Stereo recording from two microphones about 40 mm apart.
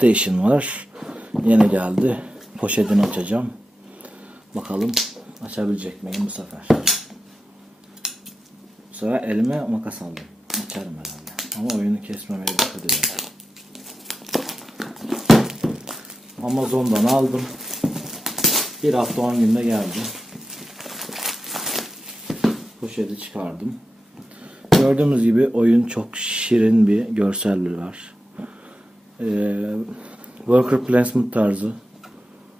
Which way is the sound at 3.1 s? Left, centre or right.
Right.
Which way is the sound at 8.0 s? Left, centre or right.
Centre.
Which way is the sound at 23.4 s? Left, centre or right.
Right.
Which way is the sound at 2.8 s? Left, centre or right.
Centre.